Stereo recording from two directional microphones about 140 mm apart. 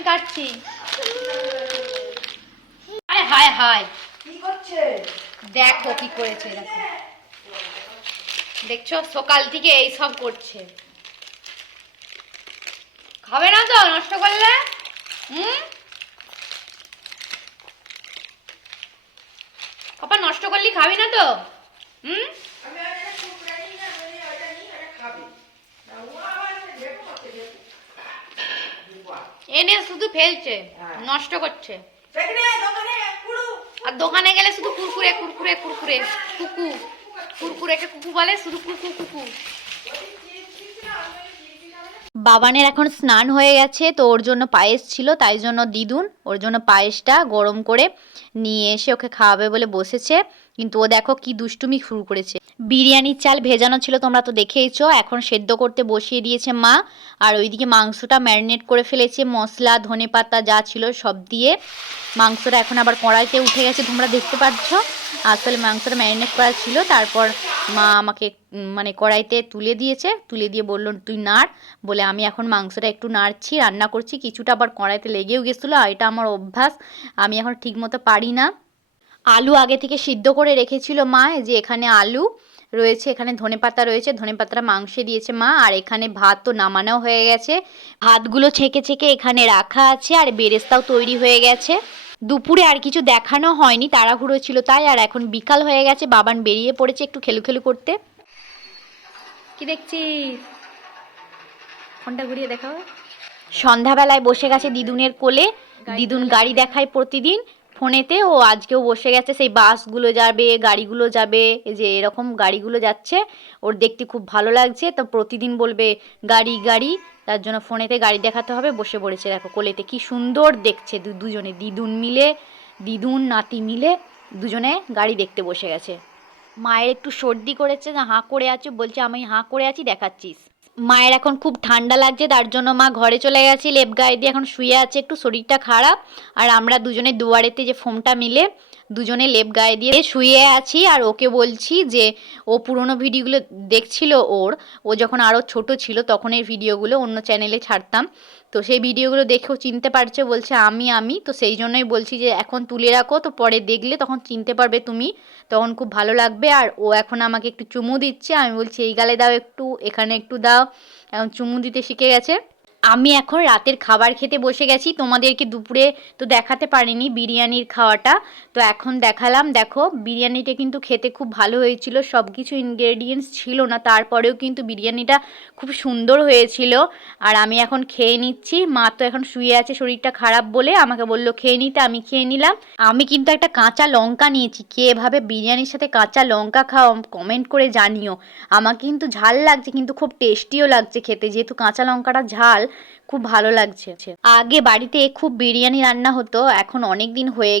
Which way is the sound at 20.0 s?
5° right (ahead or behind).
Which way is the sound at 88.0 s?
45° right (ahead or behind).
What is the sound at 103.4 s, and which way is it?
A woman's voice, 25° right (ahead or behind).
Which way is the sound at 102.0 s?
15° right (ahead or behind).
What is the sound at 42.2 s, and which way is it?
Speech, 45° right (ahead or behind).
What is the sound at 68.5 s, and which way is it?
A woman's voice, 10° right (ahead or behind).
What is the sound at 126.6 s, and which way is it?
A woman's voice, 50° right (ahead or behind).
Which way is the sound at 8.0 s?
50° left (ahead or behind).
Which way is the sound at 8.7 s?
5° right (ahead or behind).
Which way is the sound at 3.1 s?
5° right (ahead or behind).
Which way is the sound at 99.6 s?
10° right (ahead or behind).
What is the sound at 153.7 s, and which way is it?
A woman's voice, 25° right (ahead or behind).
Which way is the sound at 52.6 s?
45° right (ahead or behind).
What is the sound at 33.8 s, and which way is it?
A woman's voice, 5° right (ahead or behind).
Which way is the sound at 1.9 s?
Centre (ahead or behind).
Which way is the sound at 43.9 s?
30° right (ahead or behind).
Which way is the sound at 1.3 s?
20° left (ahead or behind).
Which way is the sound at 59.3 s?
25° right (ahead or behind).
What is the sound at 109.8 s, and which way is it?
A woman's voice, 25° right (ahead or behind).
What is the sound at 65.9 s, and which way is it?
A woman's voice, 25° right (ahead or behind).